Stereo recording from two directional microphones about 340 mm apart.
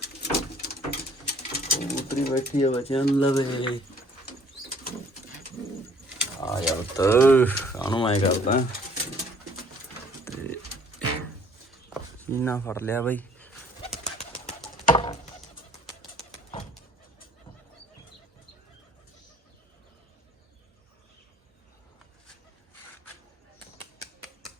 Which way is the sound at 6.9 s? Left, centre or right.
Centre.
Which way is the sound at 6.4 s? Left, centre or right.
Centre.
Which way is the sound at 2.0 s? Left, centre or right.
Left.